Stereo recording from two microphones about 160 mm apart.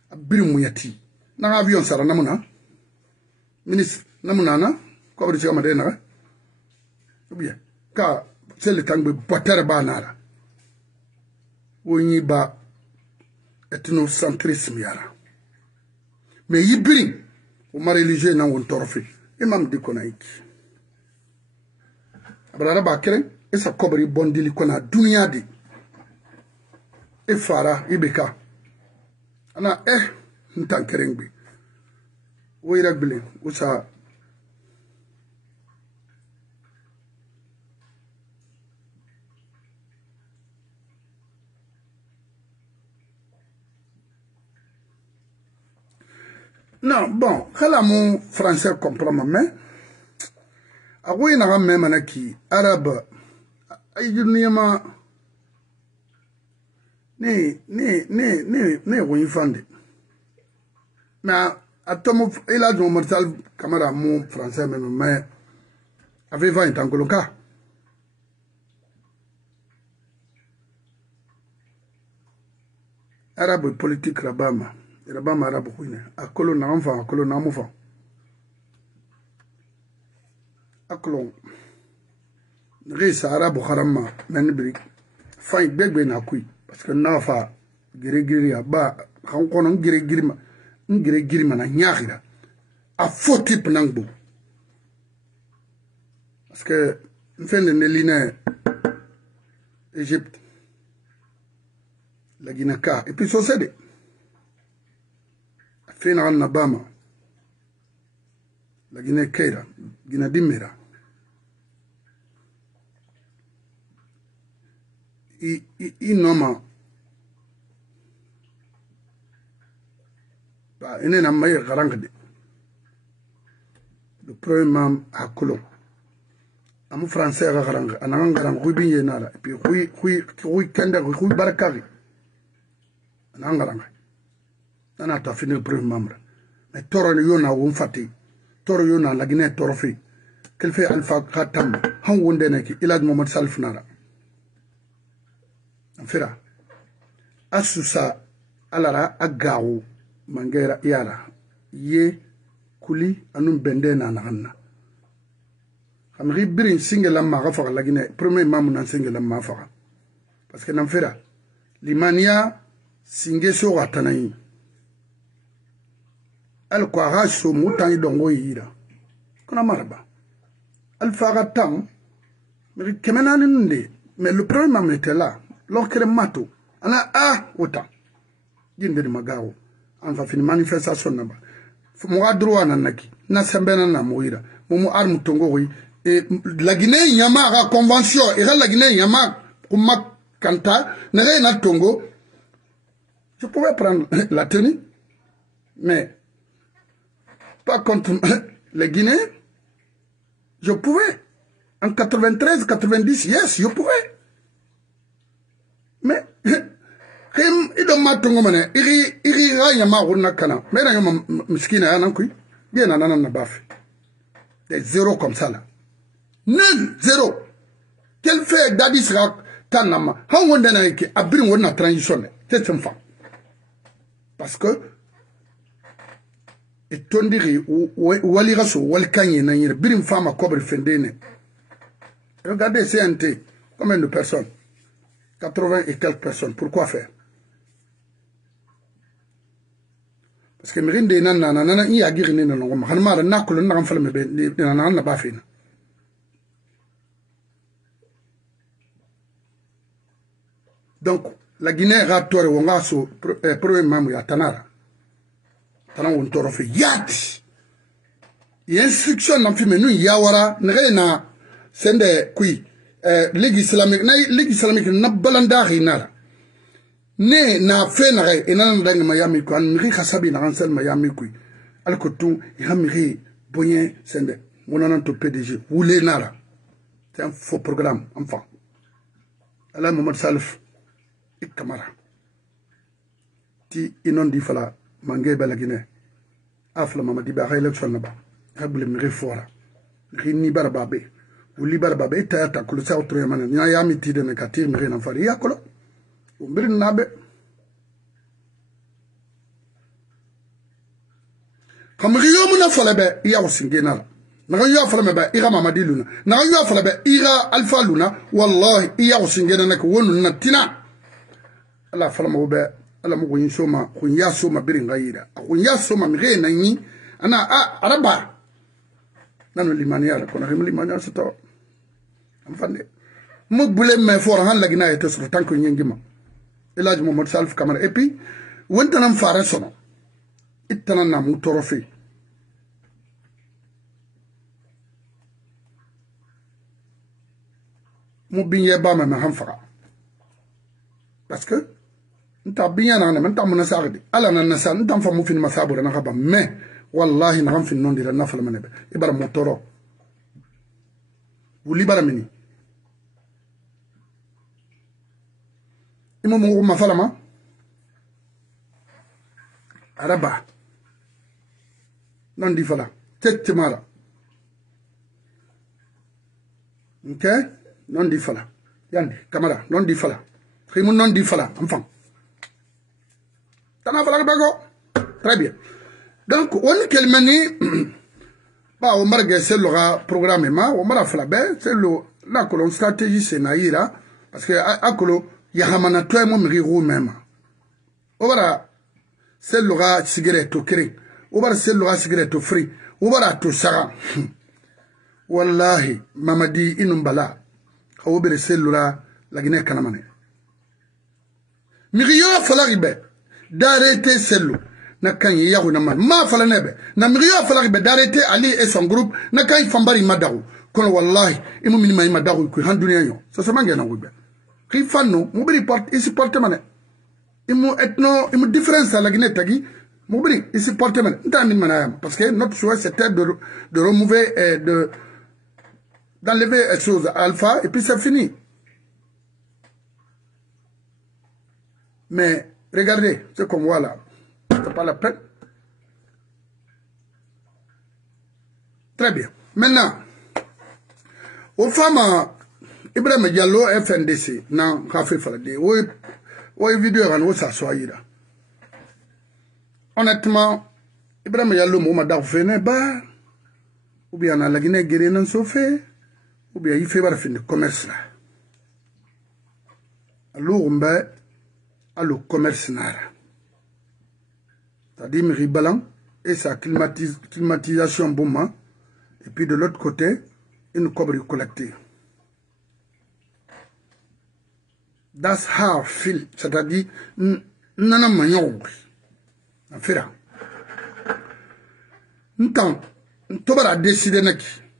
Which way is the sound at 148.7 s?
20° left (ahead or behind).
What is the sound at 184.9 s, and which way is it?
Speech, 20° left (ahead or behind).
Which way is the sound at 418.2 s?
30° left (ahead or behind).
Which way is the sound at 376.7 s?
20° left (ahead or behind).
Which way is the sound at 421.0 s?
25° left (ahead or behind).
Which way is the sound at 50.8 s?
20° left (ahead or behind).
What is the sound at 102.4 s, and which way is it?
Speech, 20° left (ahead or behind).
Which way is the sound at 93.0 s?
40° left (ahead or behind).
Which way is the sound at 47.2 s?
25° left (ahead or behind).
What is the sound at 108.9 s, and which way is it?
Speech, 25° left (ahead or behind).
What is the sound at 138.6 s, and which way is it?
A man's voice, 20° left (ahead or behind).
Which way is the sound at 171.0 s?
20° left (ahead or behind).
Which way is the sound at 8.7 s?
25° left (ahead or behind).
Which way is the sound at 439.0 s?
20° left (ahead or behind).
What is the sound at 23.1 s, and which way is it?
Speech, 30° left (ahead or behind).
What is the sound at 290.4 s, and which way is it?
A man's voice, 35° right (ahead or behind).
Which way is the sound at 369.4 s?
25° left (ahead or behind).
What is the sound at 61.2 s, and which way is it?
Speech, 20° left (ahead or behind).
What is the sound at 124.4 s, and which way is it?
Speech, 25° left (ahead or behind).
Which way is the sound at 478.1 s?
40° left (ahead or behind).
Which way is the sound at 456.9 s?
25° left (ahead or behind).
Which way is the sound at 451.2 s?
20° left (ahead or behind).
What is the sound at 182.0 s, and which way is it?
Speech, 25° left (ahead or behind).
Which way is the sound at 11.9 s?
20° left (ahead or behind).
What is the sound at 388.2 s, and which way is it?
Speech, 25° left (ahead or behind).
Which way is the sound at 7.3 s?
25° left (ahead or behind).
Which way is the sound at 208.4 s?
20° left (ahead or behind).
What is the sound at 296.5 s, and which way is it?
Speech, 25° left (ahead or behind).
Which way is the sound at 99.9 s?
20° left (ahead or behind).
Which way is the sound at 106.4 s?
20° left (ahead or behind).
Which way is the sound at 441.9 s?
20° left (ahead or behind).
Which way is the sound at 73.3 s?
25° left (ahead or behind).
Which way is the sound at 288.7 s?
25° left (ahead or behind).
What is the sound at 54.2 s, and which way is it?
Speech, 20° left (ahead or behind).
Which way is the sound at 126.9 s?
30° left (ahead or behind).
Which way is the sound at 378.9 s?
20° left (ahead or behind).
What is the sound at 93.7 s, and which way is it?
Speech, 20° left (ahead or behind).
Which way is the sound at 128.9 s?
20° left (ahead or behind).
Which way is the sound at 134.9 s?
20° left (ahead or behind).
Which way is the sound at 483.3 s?
25° left (ahead or behind).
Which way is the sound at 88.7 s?
20° left (ahead or behind).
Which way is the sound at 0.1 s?
20° left (ahead or behind).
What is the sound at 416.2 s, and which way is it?
Speech, 25° left (ahead or behind).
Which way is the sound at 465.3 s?
25° left (ahead or behind).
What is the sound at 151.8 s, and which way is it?
A man's voice, 25° left (ahead or behind).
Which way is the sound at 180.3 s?
25° left (ahead or behind).